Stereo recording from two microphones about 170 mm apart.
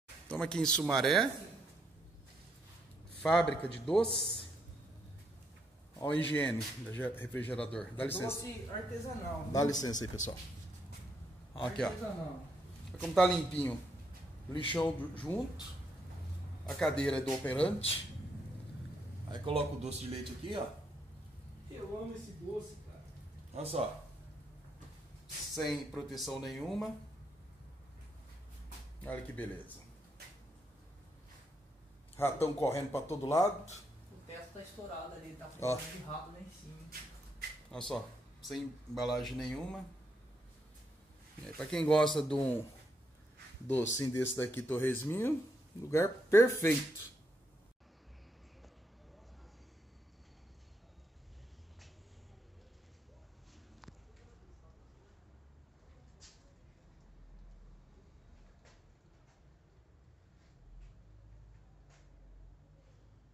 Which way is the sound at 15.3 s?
15° left (ahead or behind).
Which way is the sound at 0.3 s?
5° left (ahead or behind).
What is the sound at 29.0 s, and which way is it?
Speech, 10° left (ahead or behind).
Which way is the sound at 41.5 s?
5° left (ahead or behind).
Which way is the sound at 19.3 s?
35° right (ahead or behind).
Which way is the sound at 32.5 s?
15° left (ahead or behind).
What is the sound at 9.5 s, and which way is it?
A man's voice, 20° left (ahead or behind).